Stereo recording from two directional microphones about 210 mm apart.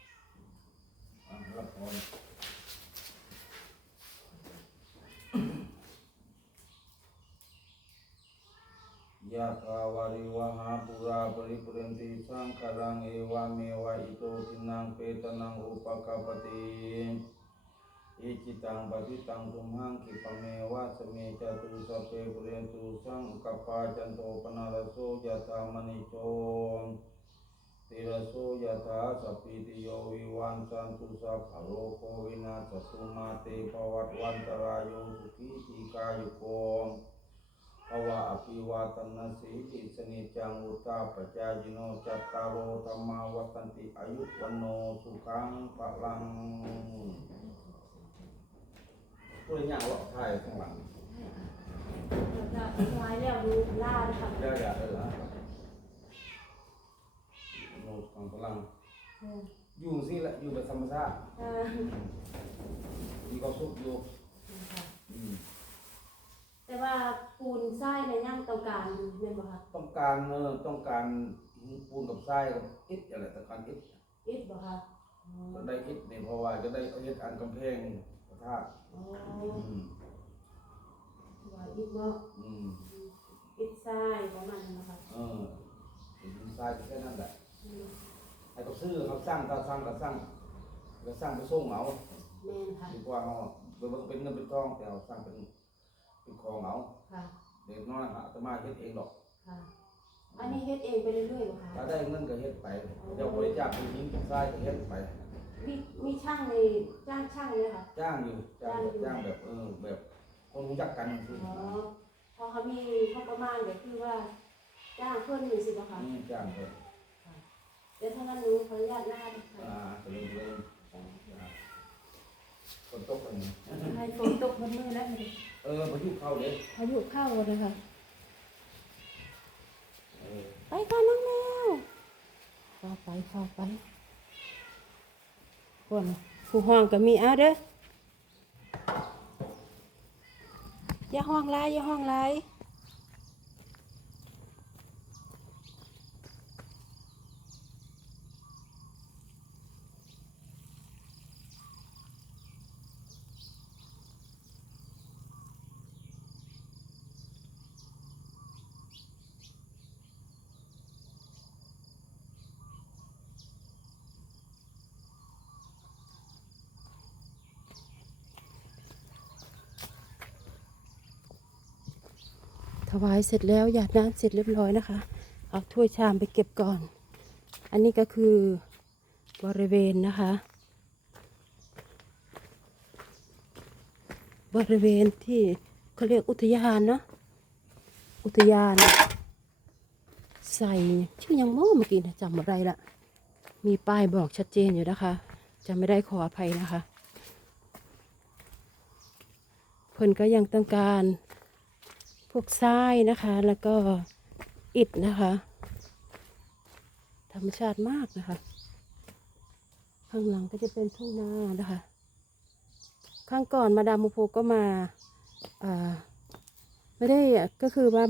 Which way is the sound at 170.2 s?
5° left (ahead or behind).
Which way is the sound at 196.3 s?
Centre (ahead or behind).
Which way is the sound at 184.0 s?
Centre (ahead or behind).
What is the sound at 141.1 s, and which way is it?
A woman's voice, centre (ahead or behind).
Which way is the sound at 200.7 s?
Centre (ahead or behind).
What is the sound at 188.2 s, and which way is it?
Speech, 15° left (ahead or behind).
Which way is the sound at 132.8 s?
15° right (ahead or behind).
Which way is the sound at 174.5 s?
15° right (ahead or behind).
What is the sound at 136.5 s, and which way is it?
Speech, 35° right (ahead or behind).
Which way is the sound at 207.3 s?
5° right (ahead or behind).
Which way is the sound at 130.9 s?
10° right (ahead or behind).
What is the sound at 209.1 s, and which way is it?
Cricket, centre (ahead or behind).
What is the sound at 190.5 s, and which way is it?
Speech, 35° right (ahead or behind).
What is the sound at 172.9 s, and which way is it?
A woman's voice, 15° right (ahead or behind).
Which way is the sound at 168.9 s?
20° left (ahead or behind).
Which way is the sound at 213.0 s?
15° right (ahead or behind).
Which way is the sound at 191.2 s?
20° right (ahead or behind).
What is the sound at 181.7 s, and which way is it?
Walk, centre (ahead or behind).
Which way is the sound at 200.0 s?
5° left (ahead or behind).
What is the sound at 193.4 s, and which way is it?
Speech, centre (ahead or behind).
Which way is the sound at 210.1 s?
20° right (ahead or behind).